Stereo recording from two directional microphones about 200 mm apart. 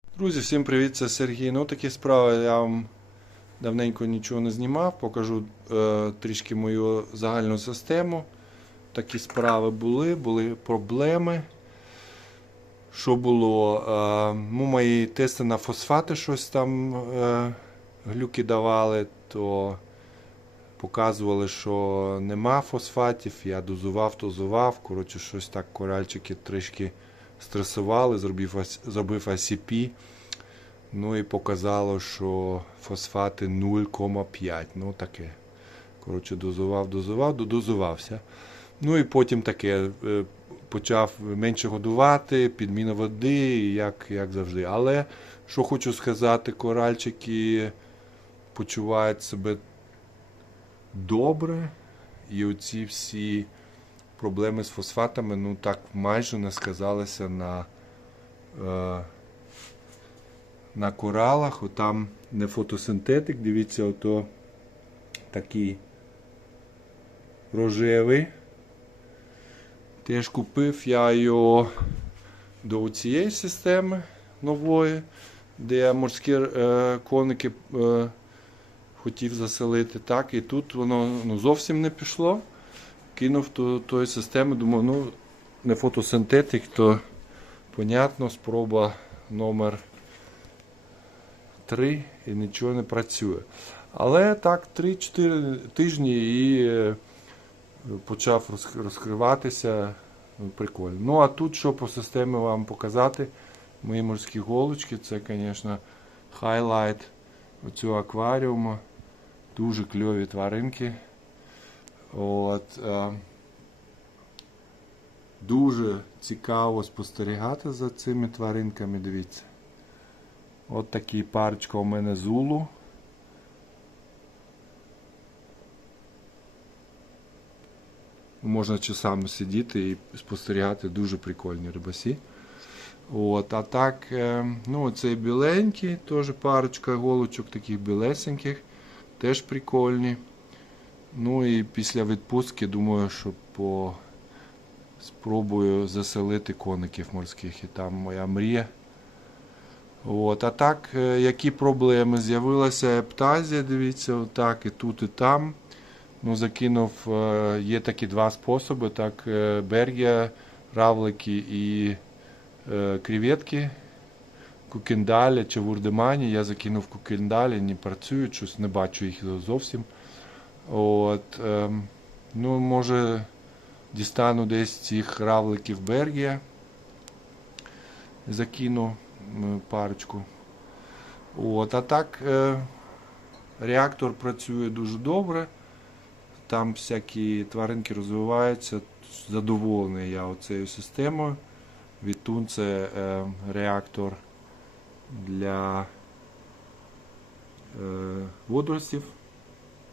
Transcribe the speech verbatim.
Друзі, всім привіт, це Сергій. Ну такі справи, я вам давненько нічого не знімав, покажу е, трішки мою загальну систему. Такі справи були, були проблеми. Що було? Е, ну, мої тести на фосфати щось там е, глюки давали, то показували, що нема фосфатів, я дозував, дозував, коротше, щось так коральчики трішки стресували, зробив, зробив ай сі пі, ну і показало, що фосфати нуль кома п'ять, ну таке. Коротше, дозував, дозував, додозувався. Ну і потім таке, почав менше годувати, підміна води, як, як завжди. Але, що хочу сказати, коральчики почувають себе добре, і оці всі проблеми з фосфатами, ну так майже не сказалися на, е, на коралах. Отам не фотосинтетик, дивіться, ото такий рожевий. Теж купив я його до цієї системи нової, де морські е, коники е, хотів заселити. Так, і тут воно ну, зовсім не пішло. Кинув до тої системи, думаю, ну, не фотосинтетик, то, понятно, спроба номер три і нічого не працює. Але так, три-чотири тижні і почав розкриватися, ну, прикольно. Ну, а тут, що по системі вам показати, мої морські голочки, це, звісно, хайлайт оцього акваріуму, дуже кльові тваринки. От, е, дуже цікаво спостерігати за цими тваринками, дивіться. От такі парочка у мене зулу. Можна часами сидіти і спостерігати, дуже прикольні рибасі. От, а так, е, ну цей біленький, теж парочка голочок таких білесеньких, теж прикольні. Ну і після відпустки, думаю, що по... спробую заселити коників морських. І там моя мрія. От. А так, які проблеми? З'явилася ептазія, дивіться, отак, і тут, і там. Ну, закинув, є такі два способи, так, бергія, равлики і е, креветки. Кукендалі чи вурдемані. Я закинув кукендалі, не працюють, щось не бачу їх зовсім. От, е, ну, може, дістану десь цих равликів бергія, закину парочку. От, а так, е, реактор працює дуже добре, там всякі тваринки розвиваються, задоволений я оцею системою. Відтун це е, реактор для е, водоростів.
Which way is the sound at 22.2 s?
Centre (ahead or behind).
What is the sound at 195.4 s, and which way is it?
Speech, 5° right (ahead or behind).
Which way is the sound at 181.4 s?
Centre (ahead or behind).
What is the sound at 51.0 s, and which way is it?
Speech, 5° right (ahead or behind).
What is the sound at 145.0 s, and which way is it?
Speech, centre (ahead or behind).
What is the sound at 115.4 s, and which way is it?
Speech, 20° left (ahead or behind).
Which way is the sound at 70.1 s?
Centre (ahead or behind).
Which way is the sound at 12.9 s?
Centre (ahead or behind).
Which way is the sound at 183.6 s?
Centre (ahead or behind).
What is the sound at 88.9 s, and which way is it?
Speech, centre (ahead or behind).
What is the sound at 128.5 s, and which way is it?
Speech, 5° left (ahead or behind).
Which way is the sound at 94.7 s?
25° right (ahead or behind).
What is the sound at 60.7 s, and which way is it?
Speech, centre (ahead or behind).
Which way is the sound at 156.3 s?
5° right (ahead or behind).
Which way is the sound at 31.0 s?
Centre (ahead or behind).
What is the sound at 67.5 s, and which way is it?
Speech, 10° left (ahead or behind).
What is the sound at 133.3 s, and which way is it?
Speech, centre (ahead or behind).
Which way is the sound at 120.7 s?
10° left (ahead or behind).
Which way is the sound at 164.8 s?
Centre (ahead or behind).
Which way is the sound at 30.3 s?
Centre (ahead or behind).